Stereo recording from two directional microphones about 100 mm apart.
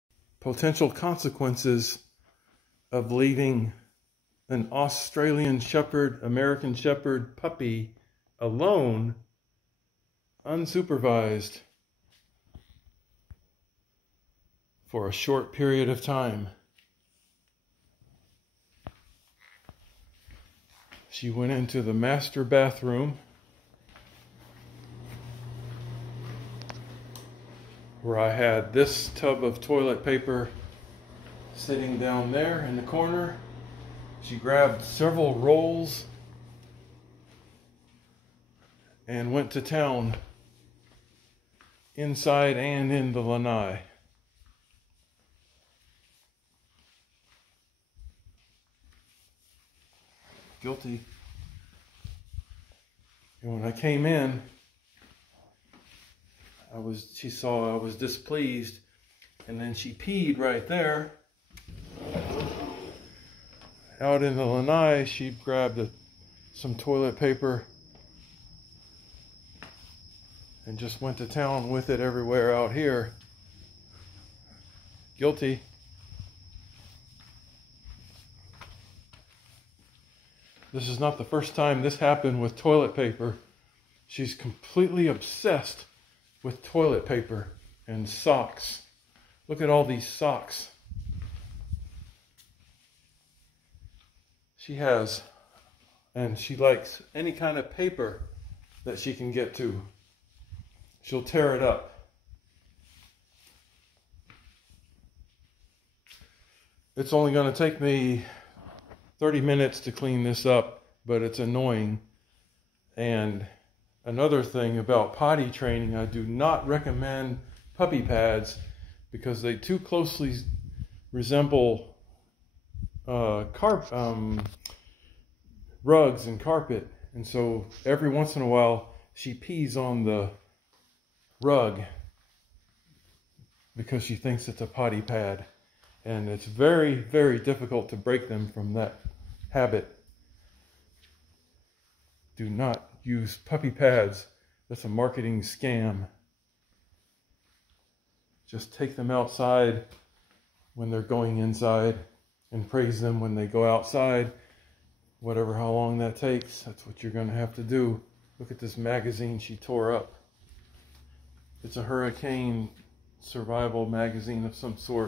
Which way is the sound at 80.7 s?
10° left (ahead or behind).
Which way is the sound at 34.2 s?
20° left (ahead or behind).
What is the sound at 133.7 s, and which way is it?
Speech, 20° left (ahead or behind).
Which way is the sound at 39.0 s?
10° left (ahead or behind).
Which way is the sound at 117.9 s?
20° left (ahead or behind).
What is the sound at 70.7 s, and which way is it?
Speech, 15° left (ahead or behind).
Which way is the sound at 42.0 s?
10° left (ahead or behind).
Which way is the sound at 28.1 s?
5° left (ahead or behind).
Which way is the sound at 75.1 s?
10° left (ahead or behind).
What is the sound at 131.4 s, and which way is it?
Speech, 20° left (ahead or behind).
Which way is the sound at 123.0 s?
15° left (ahead or behind).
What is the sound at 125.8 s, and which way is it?
Speech, 20° left (ahead or behind).